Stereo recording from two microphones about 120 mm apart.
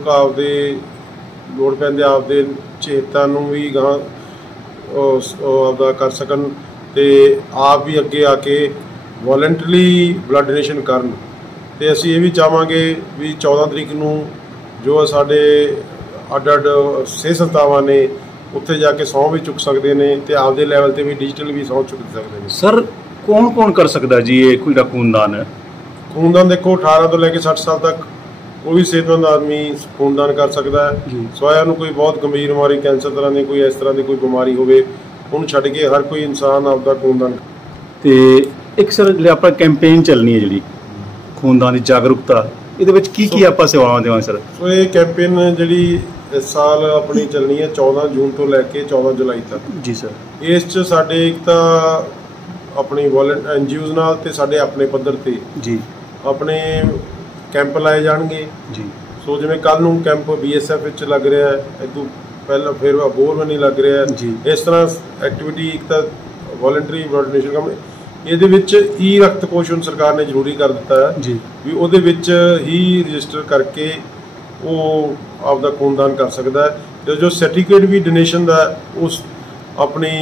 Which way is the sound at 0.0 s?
5° right (ahead or behind).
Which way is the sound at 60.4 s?
10° right (ahead or behind).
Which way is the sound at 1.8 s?
5° right (ahead or behind).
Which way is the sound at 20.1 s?
10° right (ahead or behind).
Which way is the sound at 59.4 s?
5° right (ahead or behind).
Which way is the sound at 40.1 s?
15° right (ahead or behind).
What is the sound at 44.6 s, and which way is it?
A man's voice, centre (ahead or behind).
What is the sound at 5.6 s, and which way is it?
Speech, 5° right (ahead or behind).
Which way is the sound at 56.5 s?
10° right (ahead or behind).